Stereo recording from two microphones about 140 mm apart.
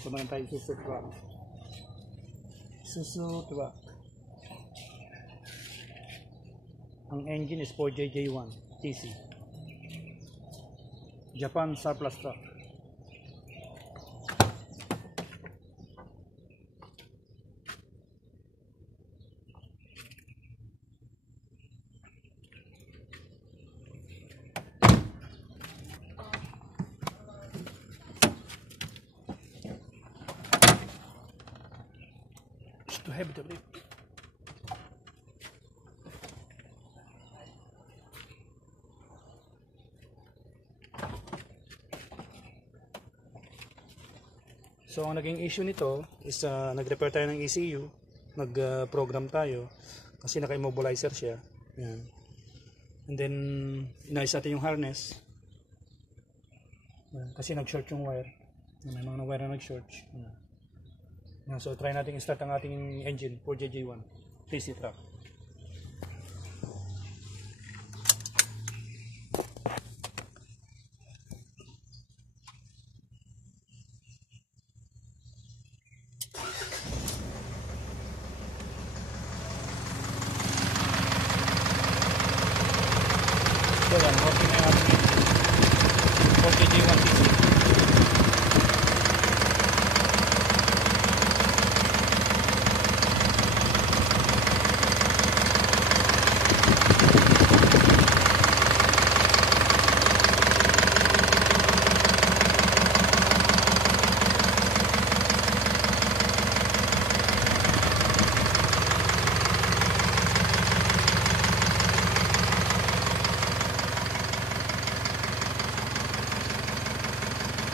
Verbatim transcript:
lumayan tayo susut bang. Susut bang. Ang engine is four J J one T C. Japan surplus truck. It's too heavy to lift. So ang naging issue nito is uh, nag-repair tayo ng E C U, nag-program uh, tayo kasi naka-immobilizer siya. Yan. And then inayos natin yung harness. Yan. Kasi nag-short yung wire. Yan. May mga wire na nag-short. Yan. Yan. So try natin i-start ang ating engine four J J one T C truck. So yan, working na yung ating four J J one T C.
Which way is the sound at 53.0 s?
15° left (ahead or behind).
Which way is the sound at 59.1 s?
5° right (ahead or behind).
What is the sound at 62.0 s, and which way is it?
Speech, 10° left (ahead or behind).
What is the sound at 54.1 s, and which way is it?
Speech, 5° left (ahead or behind).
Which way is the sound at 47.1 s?
Centre (ahead or behind).